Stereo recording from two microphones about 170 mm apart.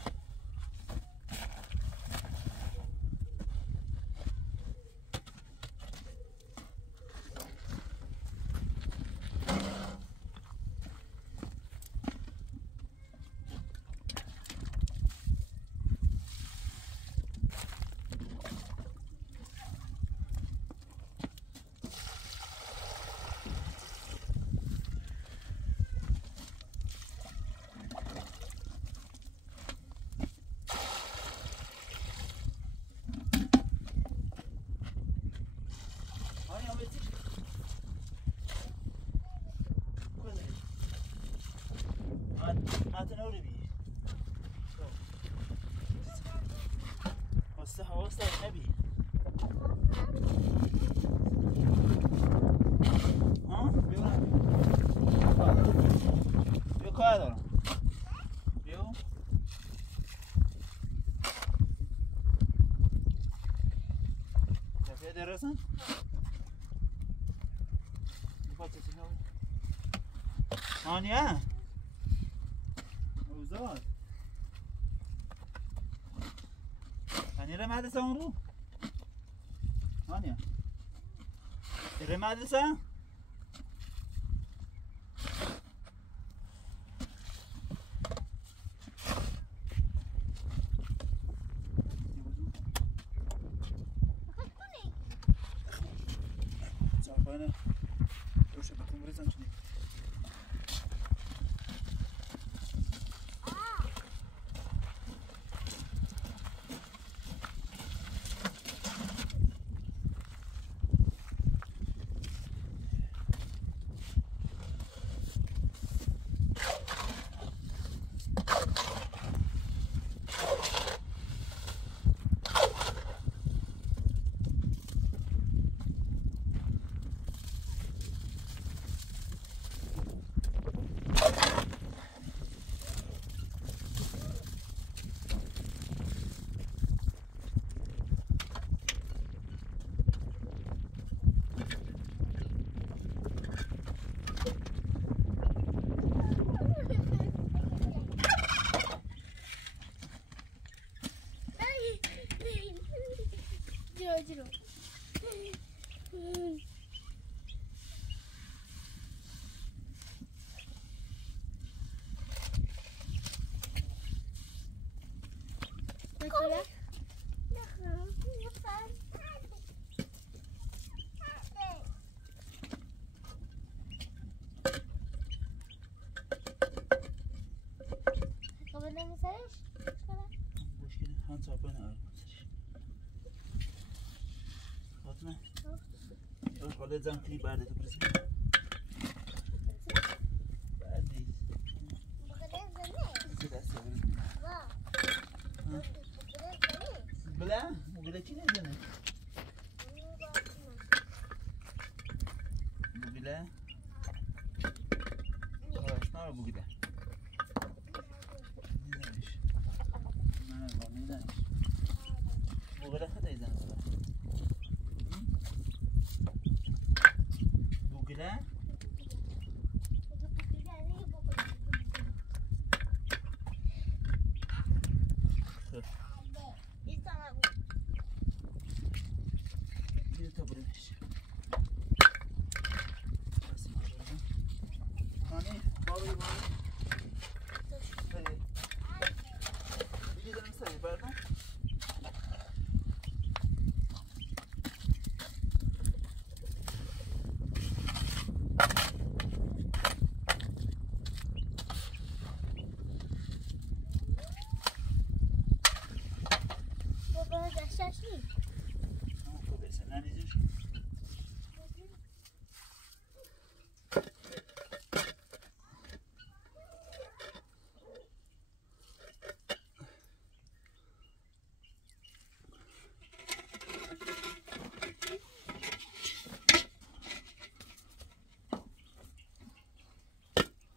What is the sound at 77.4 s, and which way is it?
Speech, 10° right (ahead or behind).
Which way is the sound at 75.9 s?
5° left (ahead or behind).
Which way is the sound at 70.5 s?
Centre (ahead or behind).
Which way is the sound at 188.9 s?
Centre (ahead or behind).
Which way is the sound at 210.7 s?
5° left (ahead or behind).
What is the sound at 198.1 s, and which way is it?
Dishes, 5° right (ahead or behind).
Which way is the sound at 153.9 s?
35° left (ahead or behind).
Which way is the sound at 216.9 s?
10° right (ahead or behind).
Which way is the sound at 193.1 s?
5° right (ahead or behind).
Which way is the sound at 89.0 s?
20° right (ahead or behind).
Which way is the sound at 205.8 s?
10° right (ahead or behind).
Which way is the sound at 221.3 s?
10° right (ahead or behind).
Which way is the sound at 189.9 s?
10° right (ahead or behind).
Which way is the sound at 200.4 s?
15° right (ahead or behind).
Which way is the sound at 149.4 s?
90° right.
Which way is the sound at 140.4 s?
Centre (ahead or behind).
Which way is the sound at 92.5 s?
Centre (ahead or behind).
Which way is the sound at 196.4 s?
5° right (ahead or behind).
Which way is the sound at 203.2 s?
15° right (ahead or behind).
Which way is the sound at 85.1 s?
5° right (ahead or behind).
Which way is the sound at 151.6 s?
90° right.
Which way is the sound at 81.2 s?
Centre (ahead or behind).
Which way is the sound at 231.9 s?
15° right (ahead or behind).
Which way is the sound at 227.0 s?
15° right (ahead or behind).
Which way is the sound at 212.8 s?
5° right (ahead or behind).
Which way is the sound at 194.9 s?
5° right (ahead or behind).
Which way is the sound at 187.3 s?
10° right (ahead or behind).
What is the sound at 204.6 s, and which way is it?
Clink, 10° right (ahead or behind).